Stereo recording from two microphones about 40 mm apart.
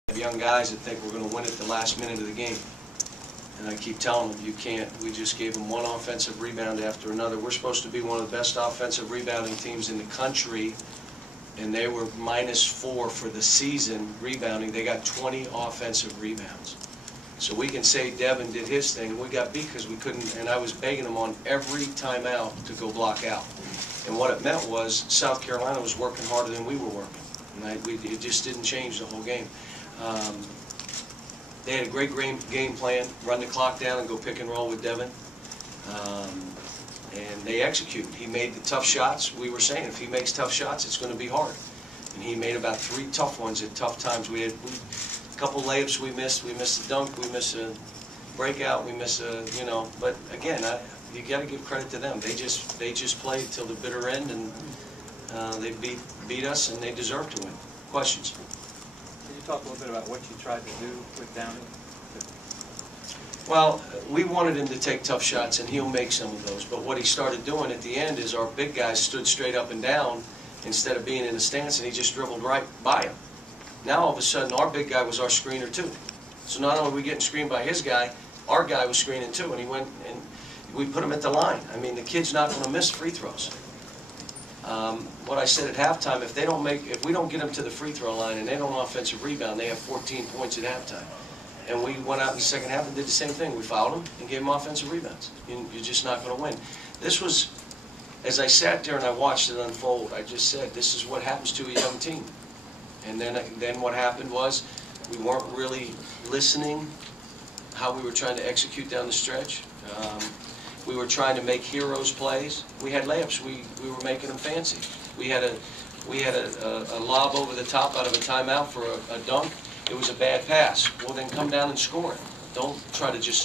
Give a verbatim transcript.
Young guys that think we're going to win at the last minute of the game. And I keep telling them, you can't. We just gave them one offensive rebound after another. We're supposed to be one of the best offensive rebounding teams in the country, and they were minus four for the season rebounding. They got twenty offensive rebounds. So we can say Devin did his thing. We got beat because we couldn't, and I was begging them on every timeout to go block out. And what it meant was South Carolina was working harder than we were working. And I, we, it just didn't change the whole game. Um, they had a great game, game plan, run the clock down and go pick and roll with Devin. Um, and they executed. He made the tough shots. We were saying if he makes tough shots, it's going to be hard. And he made about three tough ones at tough times. We had we, a couple layups we missed. We missed a dunk. We missed a breakout. We missed a, you know. But again, I, you got to give credit to them. They just they just played till the bitter end, and uh, they beat beat us, and they deserve to win. Questions? Can you talk a little bit about what you tried to do with Downing? Well, we wanted him to take tough shots, and he'll make some of those. But what he started doing at the end is our big guys stood straight up and down instead of being in a stance, and he just dribbled right by him. Now all of a sudden, our big guy was our screener too. So not only were we getting screened by his guy, our guy was screening too, and he went and we put him at the line. I mean, the kid's not going to miss free throws. Um, what I said at halftime, if they don't make, if we don't get them to the free throw line and they don't offensive rebound, they have fourteen points at halftime. And we went out in the second half and did the same thing. We fouled them and gave them offensive rebounds. You, you're just not going to win. This was, as I sat there and I watched it unfold, I just said, this is what happens to a young team. And then, then what happened was we weren't really listening how we were trying to execute down the stretch. Um, we were trying to make heroes plays. We had layups. We, we were making them fancy. We had a, we had a, a, a lob over the top out of a timeout for a, a dunk. It was a bad pass. Well, then come down and score it. Don't try to just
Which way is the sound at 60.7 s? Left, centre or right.
Centre.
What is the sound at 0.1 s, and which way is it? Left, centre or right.
Speech, centre.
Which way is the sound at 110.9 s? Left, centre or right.
Centre.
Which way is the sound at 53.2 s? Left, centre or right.
Left.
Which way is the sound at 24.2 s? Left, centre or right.
Centre.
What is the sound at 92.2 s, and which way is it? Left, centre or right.
Speech, centre.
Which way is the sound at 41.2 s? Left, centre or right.
Centre.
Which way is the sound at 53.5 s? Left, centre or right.
Centre.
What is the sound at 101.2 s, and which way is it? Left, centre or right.
Speech, centre.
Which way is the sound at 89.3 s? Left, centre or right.
Centre.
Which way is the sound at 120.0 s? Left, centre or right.
Left.